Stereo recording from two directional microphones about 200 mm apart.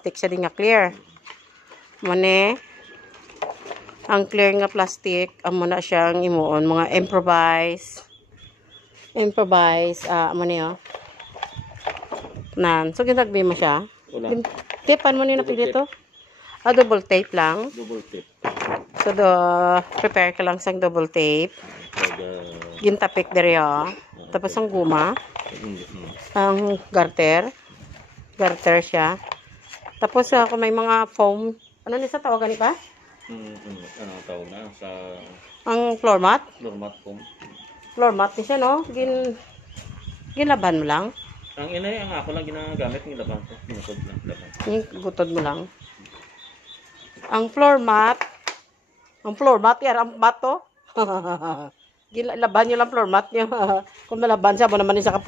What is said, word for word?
plastic siya di nga clear. Mune ang clear nga plastic amo na siyang imuon mga improvise improvise ah uh, amo niyo nan so gintagbi mo siya tapean mo ni na pili to ah double tape lang double tape so do prepare ka lang sang double tape gintapik diri oh tapos ang guma ang garter garter siya tapos uh, kung may mga foam ano ni sa tawagan ni pa Hmm, ano tawag na sa ang floor mat? Floor mat foam. Floor mat ni siya no? Gin ginaban mo lang. Ang inay ang ako lang ginagamit ng laban ko. Ginutod lang laban. Yung gutod mo lang. Ang floor mat, ang floor mat yan, ang bato. Gilaban niyo lang floor mat niyo. Kung malaban siya, mo naman siya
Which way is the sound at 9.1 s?
25° right (ahead or behind).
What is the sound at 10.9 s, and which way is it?
Horse, 35° left (ahead or behind).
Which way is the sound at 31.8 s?
10° left (ahead or behind).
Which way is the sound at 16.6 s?
5° right (ahead or behind).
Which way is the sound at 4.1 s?
10° right (ahead or behind).